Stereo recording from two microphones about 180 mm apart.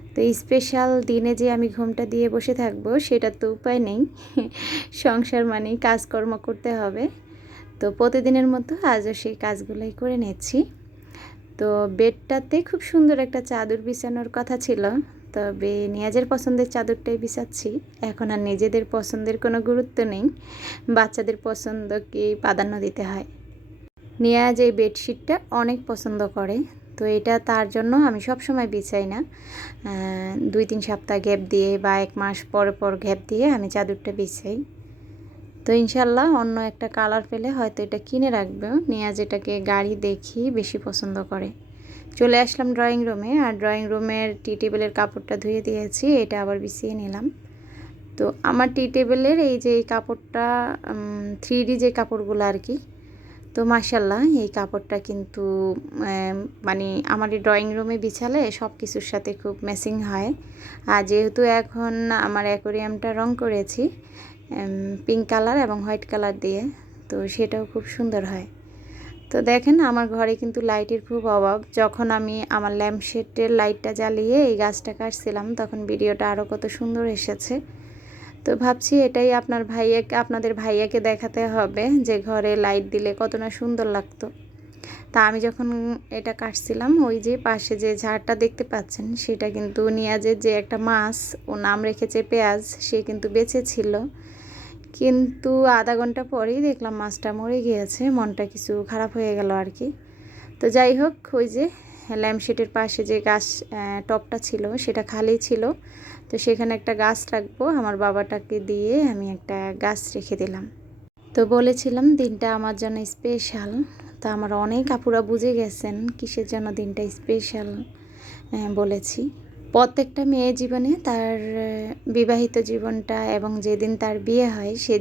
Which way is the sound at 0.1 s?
15° right (ahead or behind).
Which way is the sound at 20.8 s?
20° right (ahead or behind).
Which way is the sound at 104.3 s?
10° right (ahead or behind).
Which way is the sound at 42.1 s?
10° right (ahead or behind).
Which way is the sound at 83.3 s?
10° right (ahead or behind).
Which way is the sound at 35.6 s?
15° right (ahead or behind).